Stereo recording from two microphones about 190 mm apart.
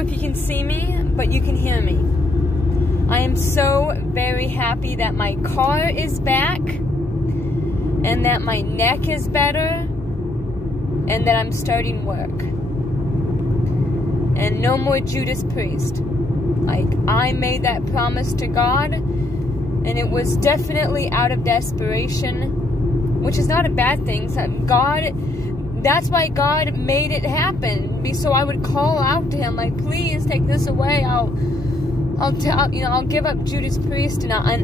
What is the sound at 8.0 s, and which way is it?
Speech, 10° left (ahead or behind).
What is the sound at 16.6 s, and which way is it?
Speech, 15° left (ahead or behind).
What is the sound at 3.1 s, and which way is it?
Speech, 15° left (ahead or behind).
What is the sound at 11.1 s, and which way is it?
Speech, 15° left (ahead or behind).